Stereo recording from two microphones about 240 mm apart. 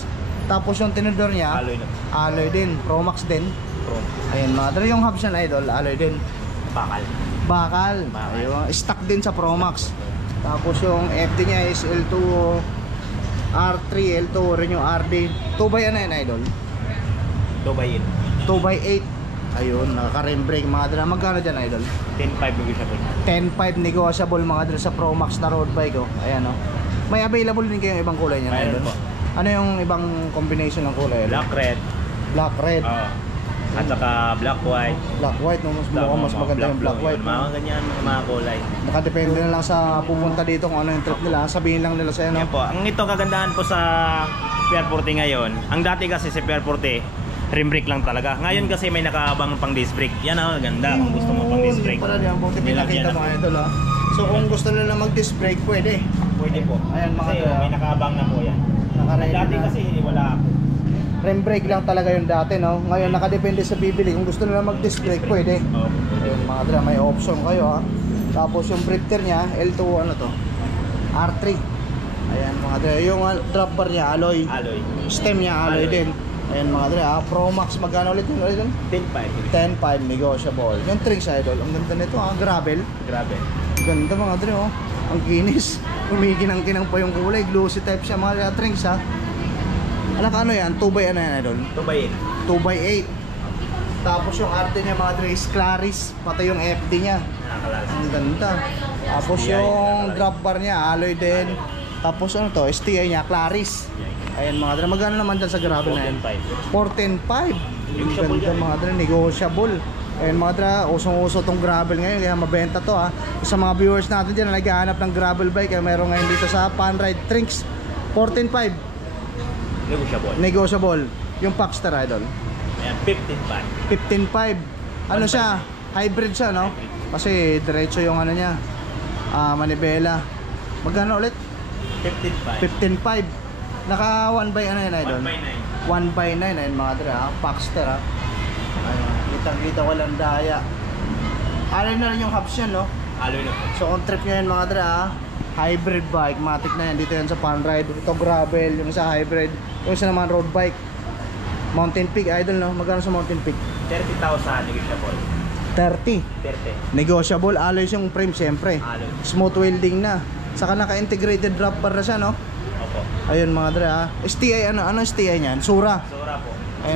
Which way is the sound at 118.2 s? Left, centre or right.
Left.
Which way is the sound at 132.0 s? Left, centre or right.
Centre.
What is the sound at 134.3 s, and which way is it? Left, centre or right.
Speech, centre.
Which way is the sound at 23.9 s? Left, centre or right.
Left.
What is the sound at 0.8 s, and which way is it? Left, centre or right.
Speech, centre.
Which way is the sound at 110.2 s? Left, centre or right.
Centre.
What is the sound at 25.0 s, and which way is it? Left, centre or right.
Speech, left.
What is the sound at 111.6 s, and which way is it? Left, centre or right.
Speech, centre.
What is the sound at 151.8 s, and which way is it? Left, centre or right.
Speech, centre.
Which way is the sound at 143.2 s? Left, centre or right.
Centre.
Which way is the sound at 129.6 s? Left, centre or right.
Centre.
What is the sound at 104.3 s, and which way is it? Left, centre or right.
Speech, centre.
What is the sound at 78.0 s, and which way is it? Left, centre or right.
Speech, centre.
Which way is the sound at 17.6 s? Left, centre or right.
Centre.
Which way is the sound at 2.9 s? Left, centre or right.
Left.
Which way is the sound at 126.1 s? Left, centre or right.
Centre.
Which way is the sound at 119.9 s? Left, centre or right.
Centre.